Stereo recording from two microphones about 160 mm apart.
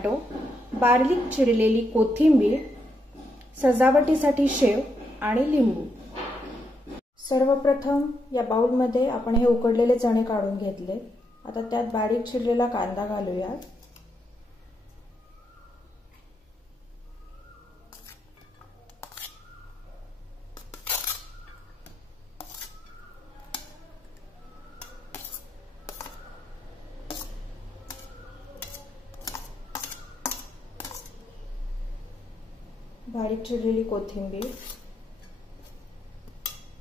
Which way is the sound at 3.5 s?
10° right (ahead or behind).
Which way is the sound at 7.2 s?
25° left (ahead or behind).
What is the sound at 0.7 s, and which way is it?
A woman's voice, 10° right (ahead or behind).